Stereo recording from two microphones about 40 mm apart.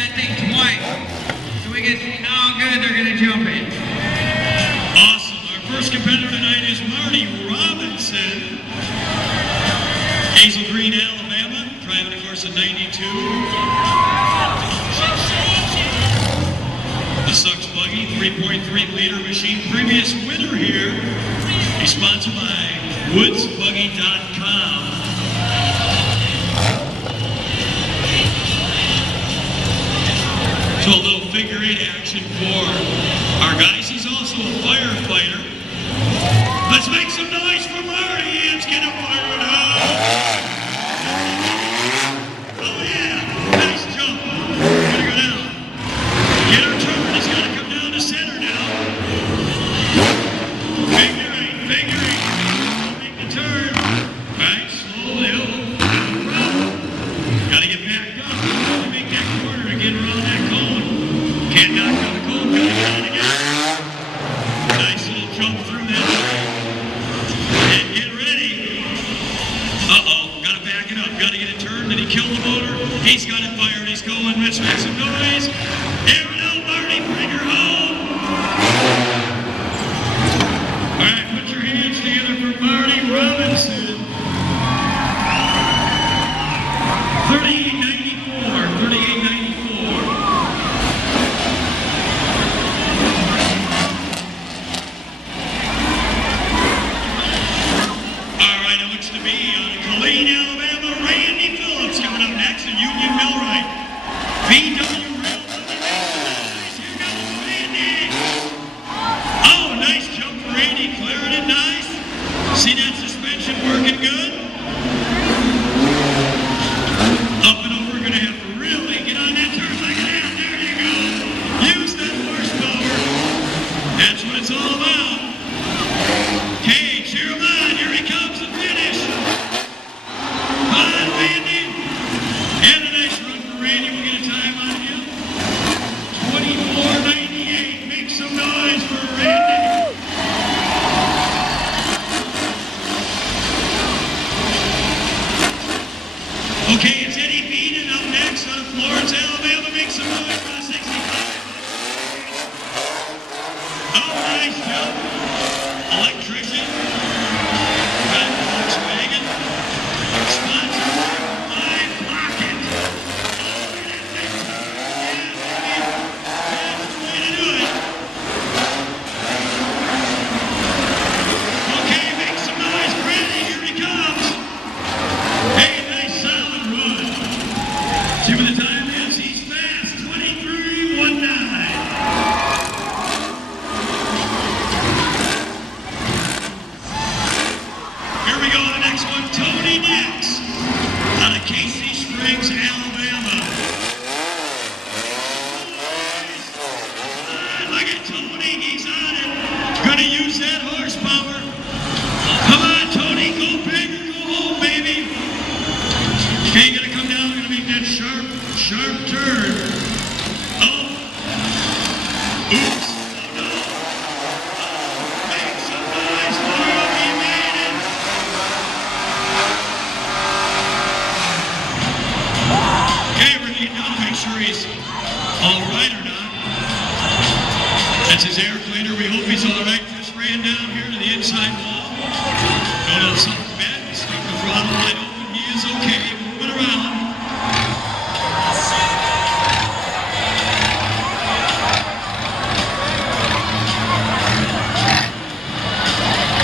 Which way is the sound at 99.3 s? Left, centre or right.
Centre.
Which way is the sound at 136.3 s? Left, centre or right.
Right.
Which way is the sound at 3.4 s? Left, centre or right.
Centre.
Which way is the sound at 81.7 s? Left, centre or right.
Right.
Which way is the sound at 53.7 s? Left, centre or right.
Centre.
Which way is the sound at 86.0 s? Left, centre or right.
Right.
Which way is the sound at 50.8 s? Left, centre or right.
Centre.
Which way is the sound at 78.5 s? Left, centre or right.
Centre.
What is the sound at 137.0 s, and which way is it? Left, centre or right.
Music, right.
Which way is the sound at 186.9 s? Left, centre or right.
Centre.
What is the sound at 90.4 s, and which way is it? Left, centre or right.
Vehicle, right.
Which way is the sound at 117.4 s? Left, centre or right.
Centre.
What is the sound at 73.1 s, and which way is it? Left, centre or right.
Speech, centre.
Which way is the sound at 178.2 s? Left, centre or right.
Right.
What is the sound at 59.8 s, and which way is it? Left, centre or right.
Vehicle, right.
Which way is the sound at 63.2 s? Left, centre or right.
Centre.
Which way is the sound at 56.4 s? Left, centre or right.
Centre.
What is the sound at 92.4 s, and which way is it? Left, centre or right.
Vehicle, right.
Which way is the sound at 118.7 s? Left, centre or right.
Right.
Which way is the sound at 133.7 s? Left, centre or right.
Right.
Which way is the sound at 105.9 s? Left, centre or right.
Centre.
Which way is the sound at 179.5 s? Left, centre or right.
Right.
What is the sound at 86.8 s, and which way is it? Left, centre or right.
Music, right.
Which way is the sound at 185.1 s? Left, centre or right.
Centre.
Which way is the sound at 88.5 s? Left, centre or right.
Right.